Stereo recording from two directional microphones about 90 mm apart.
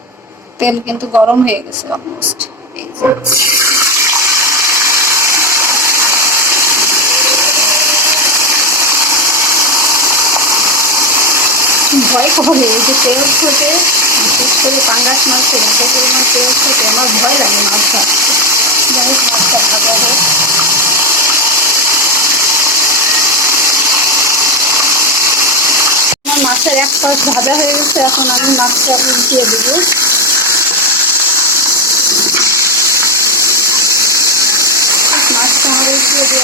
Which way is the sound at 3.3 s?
30° right (ahead or behind).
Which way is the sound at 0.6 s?
20° right (ahead or behind).